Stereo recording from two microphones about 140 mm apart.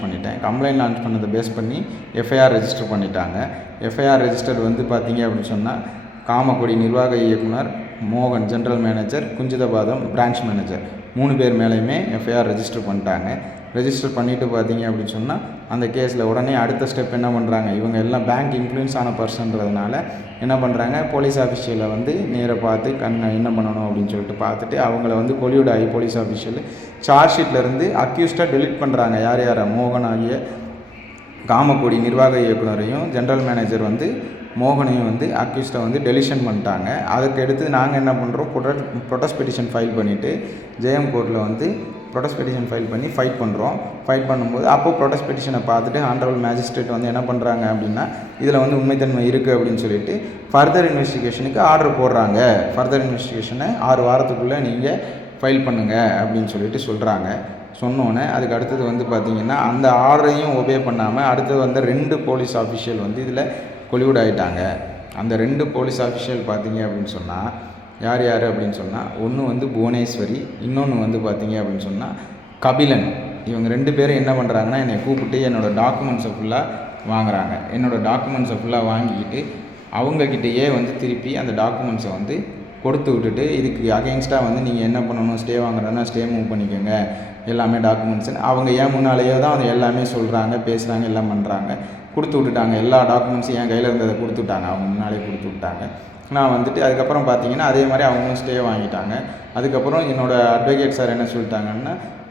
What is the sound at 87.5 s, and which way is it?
A man's voice, 15° right (ahead or behind).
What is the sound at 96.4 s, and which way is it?
A man's voice, 15° right (ahead or behind).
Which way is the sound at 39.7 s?
15° right (ahead or behind).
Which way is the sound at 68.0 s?
15° right (ahead or behind).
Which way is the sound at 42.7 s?
20° right (ahead or behind).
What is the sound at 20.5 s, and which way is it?
A man's voice, 15° right (ahead or behind).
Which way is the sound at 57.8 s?
15° right (ahead or behind).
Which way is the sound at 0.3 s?
15° right (ahead or behind).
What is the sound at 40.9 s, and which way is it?
A man's voice, 20° right (ahead or behind).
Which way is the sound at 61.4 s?
10° right (ahead or behind).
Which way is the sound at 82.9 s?
10° right (ahead or behind).